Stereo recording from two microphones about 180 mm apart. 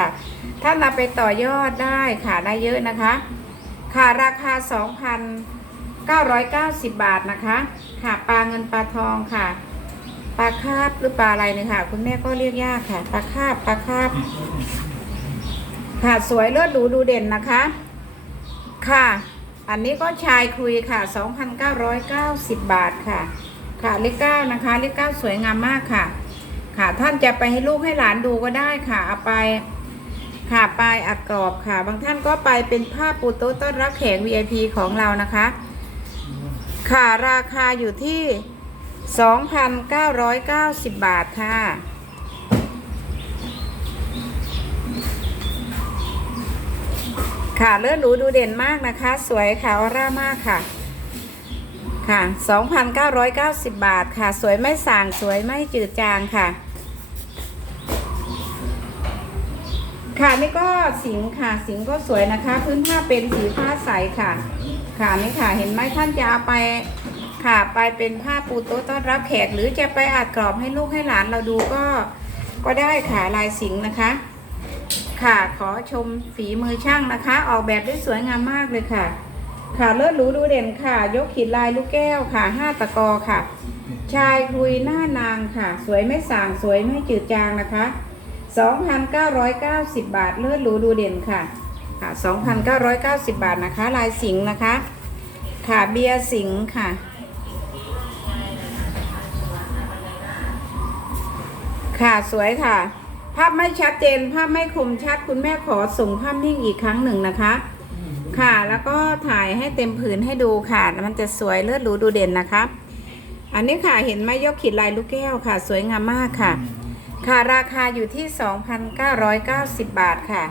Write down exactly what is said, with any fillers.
ถ้านำไปต่อยอดได้ค่ะได้เยอะนะคะค่ะราคา สองพันเก้าร้อยเก้าสิบ บาทนะคะค่ะปลาเงินปลาทองค่ะปลาคาบหรือปลาอะไรเนี่ยค่ะคุณแม่ก็เรียกยากค่ะปลาคาบปลาคาบค่ะสวยเลิศหรูดูเด่นนะคะค่ะอันนี้ก็ชายคุยค่ะ สองพันเก้าร้อยเก้าสิบ บาทค่ะค่ะเลขเก้านะคะเลขเก้าสวยงามมากค่ะค่ะท่านจะไปให้ลูกให้หลานดูก็ได้ค่ะเอาไปค่ะปลายอัดกรอบค่ะบางท่านก็ไปเป็นผ้าปูโต๊ะต้อนรับแขก วี ไอ พี ของเรานะคะค่ะราคาอยู่ที่ สองพันเก้าร้อยเก้าสิบ บาทค่ะค่ะเลิศหรูดูเด่นมากนะคะสวยค่ะออร่ามากค่ะค่ะ สองพันเก้าร้อยเก้าสิบ บาทค่ะสวยไม่ส่างสวยไม่จืดจางค่ะค่ะนี่ก็สิงค่ะสิงก็สวยนะคะพื้นผ้าเป็นสีผ้าใสค่ะค่ะนี่ค่ะเห็นไหมท่านจะเอาไปค่ะไปเป็นผ้าปูโต๊ะต้อนรับแขกหรือจะไปอัดกรอบให้ลูกให้หลานเราดูก็ก็ได้ค่ะลายสิงนะคะค่ะขอชมฝีมือช่างนะคะออกแบบได้สวยงามมากเลยค่ะค่ะเลิศหรูดูเด่นค่ะยกขีดลายลูกแก้วค่ะห้าตะกอค่ะชายคุยหน้านางค่ะสวยไม่ส่างสวยไม่จืดจางนะคะ สองพันเก้าร้อยเก้าสิบ บาทเลิศหรูดูเด่นค่ะค่ะ สองพันเก้าร้อยเก้าสิบ บาทนะคะลายสิงนะคะค่ะเบียร์สิงค่ะค่ะสวยค่ะภาพไม่ชัดเจนภาพไม่คมชัดคุณแม่ขอส่งภาพนิ่งอีกครั้งหนึ่งนะคะค่ะแล้วก็ถ่ายให้เต็มผืนให้ดูค่ะมันจะสวยเลิศหรูดูเด่นนะคะอันนี้ค่ะเห็นไหมยกขีดลายลูกแก้วค่ะสวยงามมากค่ะค่ะราคาอยู่ที่ สองพันเก้าร้อยเก้าสิบ บาทค่ะ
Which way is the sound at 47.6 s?
10° left (ahead or behind).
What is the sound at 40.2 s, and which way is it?
A woman's voice, 10° left (ahead or behind).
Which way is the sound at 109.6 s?
15° left (ahead or behind).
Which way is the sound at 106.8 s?
10° left (ahead or behind).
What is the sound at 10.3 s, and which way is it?
A woman's voice, 10° left (ahead or behind).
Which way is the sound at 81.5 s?
10° left (ahead or behind).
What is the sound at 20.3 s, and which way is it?
A woman's voice, 5° left (ahead or behind).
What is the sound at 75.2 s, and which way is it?
A woman's voice, 5° left (ahead or behind).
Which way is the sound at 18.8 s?
10° left (ahead or behind).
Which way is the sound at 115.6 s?
15° left (ahead or behind).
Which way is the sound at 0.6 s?
5° left (ahead or behind).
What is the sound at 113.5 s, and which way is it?
A woman's voice, 35° left (ahead or behind).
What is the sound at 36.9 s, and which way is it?
A woman's voice, 15° left (ahead or behind).